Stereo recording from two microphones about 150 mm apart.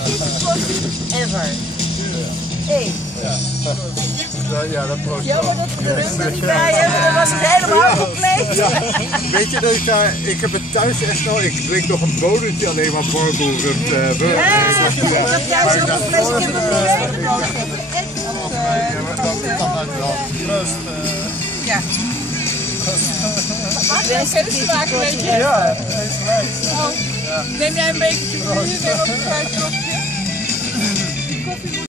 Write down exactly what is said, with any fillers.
ever. Hey. Ja, ja, dat proost. Jammer dat we de rust er niet bij hebben, dan was het helemaal compleet. Ja. Weet je dat ik daar, ik heb het thuis echt nog, ik drink nog een bodempje alleen maar borrelrum te hebben. Ja, ik heb thuis ook een flesje kippenbrood. Ja, maar dat kan uit wel. Proost. Ja. Ik ben kennis te maken, weet je. Ja, dat is leuk. Neem jij een bekertje voor je, neem op een kruidje.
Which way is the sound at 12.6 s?
75° left (ahead or behind).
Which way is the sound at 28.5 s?
15° left (ahead or behind).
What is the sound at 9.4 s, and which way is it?
Speech, 65° left (ahead or behind).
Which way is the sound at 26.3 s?
15° left (ahead or behind).